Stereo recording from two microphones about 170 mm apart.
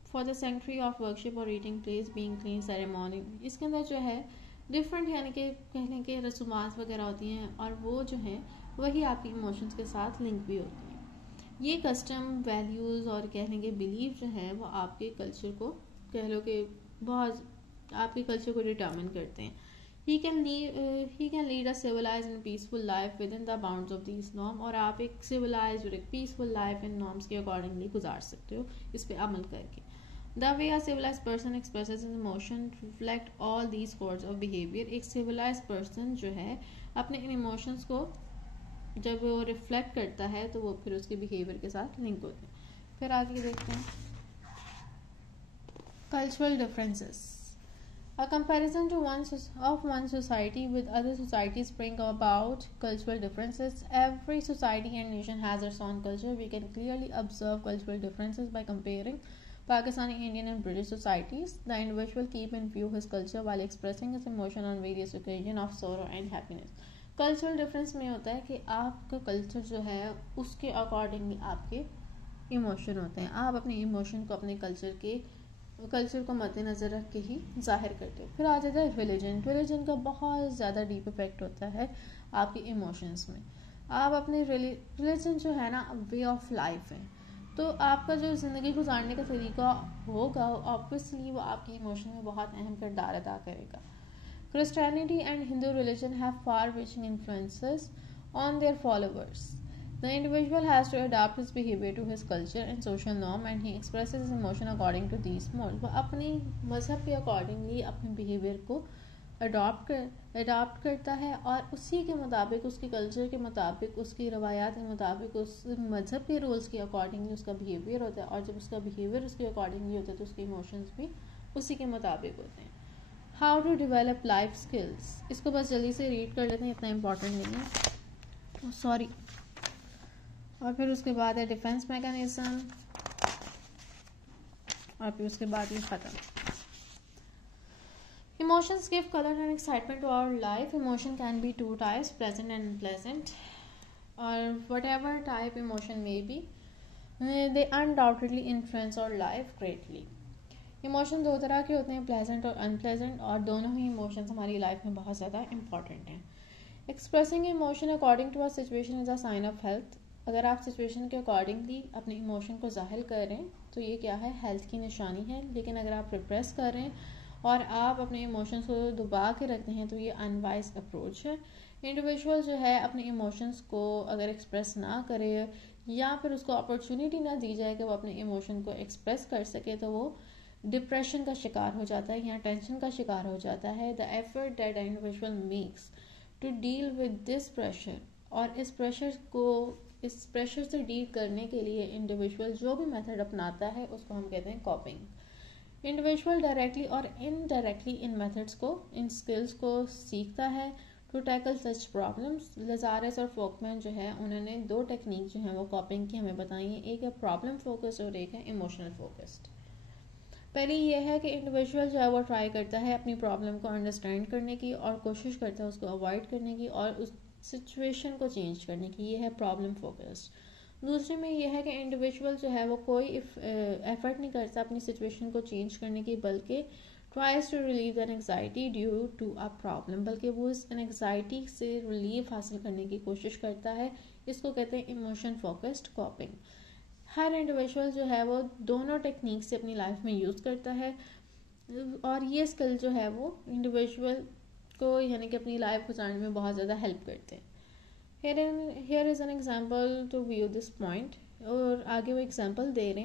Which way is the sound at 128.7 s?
5° left (ahead or behind).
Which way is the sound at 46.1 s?
20° left (ahead or behind).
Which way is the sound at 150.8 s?
30° left (ahead or behind).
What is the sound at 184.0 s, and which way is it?
A woman's voice, 35° left (ahead or behind).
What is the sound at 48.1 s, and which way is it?
A woman's voice, 25° left (ahead or behind).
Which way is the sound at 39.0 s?
35° left (ahead or behind).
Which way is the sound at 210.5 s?
30° left (ahead or behind).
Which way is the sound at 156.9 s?
30° left (ahead or behind).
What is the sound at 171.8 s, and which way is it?
A woman's voice, 30° left (ahead or behind).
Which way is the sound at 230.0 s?
25° left (ahead or behind).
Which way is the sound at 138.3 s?
30° left (ahead or behind).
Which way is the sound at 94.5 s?
25° left (ahead or behind).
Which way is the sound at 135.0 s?
10° left (ahead or behind).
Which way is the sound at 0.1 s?
35° left (ahead or behind).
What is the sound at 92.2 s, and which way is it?
A woman's voice, 30° left (ahead or behind).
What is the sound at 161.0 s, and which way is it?
A woman's voice, 30° left (ahead or behind).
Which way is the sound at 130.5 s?
15° left (ahead or behind).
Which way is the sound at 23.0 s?
30° left (ahead or behind).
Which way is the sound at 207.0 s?
30° left (ahead or behind).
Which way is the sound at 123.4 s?
30° left (ahead or behind).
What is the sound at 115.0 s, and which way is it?
A woman's voice, 25° left (ahead or behind).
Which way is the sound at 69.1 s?
25° left (ahead or behind).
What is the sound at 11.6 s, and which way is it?
A woman's voice, 35° left (ahead or behind).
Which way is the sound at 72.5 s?
15° left (ahead or behind).